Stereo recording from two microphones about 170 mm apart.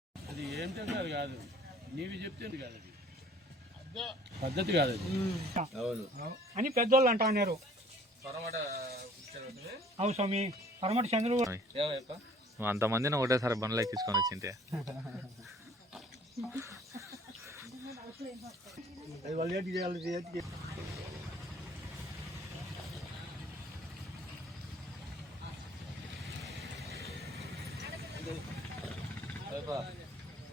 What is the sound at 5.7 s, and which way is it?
Speech, centre (ahead or behind).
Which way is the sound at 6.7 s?
60° right (ahead or behind).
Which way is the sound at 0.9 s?
75° right (ahead or behind).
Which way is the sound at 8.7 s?
65° right (ahead or behind).